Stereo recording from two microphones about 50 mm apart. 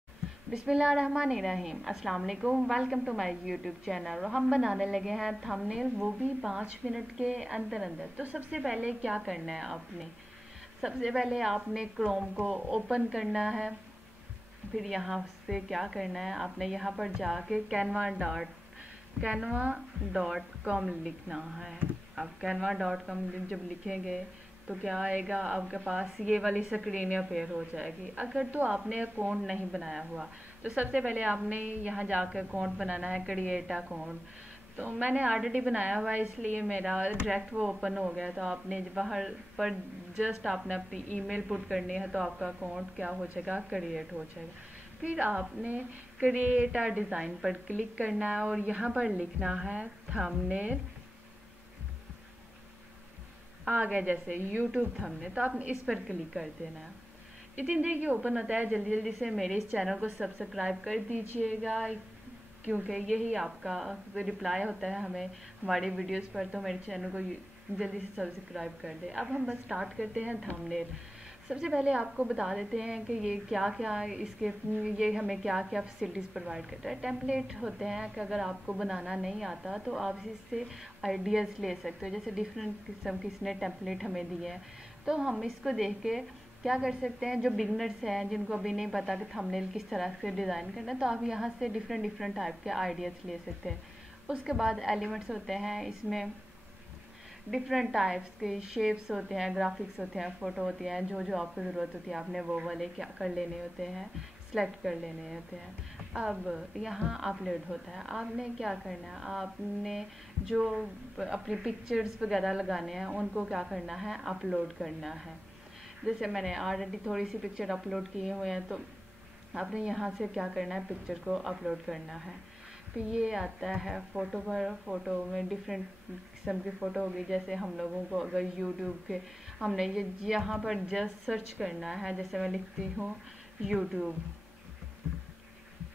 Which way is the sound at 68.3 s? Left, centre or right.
Centre.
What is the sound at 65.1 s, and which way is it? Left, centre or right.
A woman's voice, centre.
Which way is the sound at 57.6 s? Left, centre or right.
Right.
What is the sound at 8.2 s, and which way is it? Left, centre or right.
Speech, right.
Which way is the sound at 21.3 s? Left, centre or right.
Centre.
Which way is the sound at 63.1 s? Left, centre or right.
Centre.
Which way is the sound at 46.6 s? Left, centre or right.
Centre.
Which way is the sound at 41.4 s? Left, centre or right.
Centre.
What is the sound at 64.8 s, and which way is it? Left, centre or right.
A woman's voice, centre.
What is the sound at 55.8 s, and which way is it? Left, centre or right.
A woman's voice, centre.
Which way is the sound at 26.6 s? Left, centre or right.
Right.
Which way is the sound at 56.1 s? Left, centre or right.
Centre.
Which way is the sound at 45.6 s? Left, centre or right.
Right.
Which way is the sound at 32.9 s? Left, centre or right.
Right.